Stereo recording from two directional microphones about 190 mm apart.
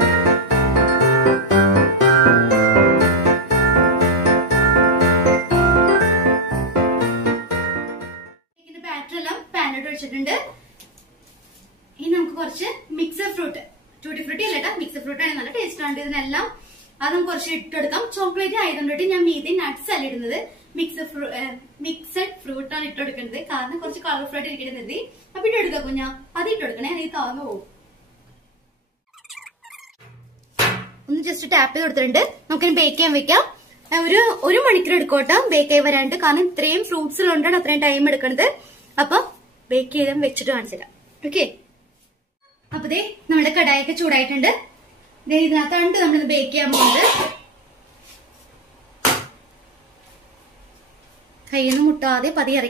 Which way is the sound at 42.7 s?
55° right (ahead or behind).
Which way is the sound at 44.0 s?
45° right (ahead or behind).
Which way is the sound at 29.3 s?
Centre (ahead or behind).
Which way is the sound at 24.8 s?
5° right (ahead or behind).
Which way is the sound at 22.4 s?
10° right (ahead or behind).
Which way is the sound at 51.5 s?
55° right (ahead or behind).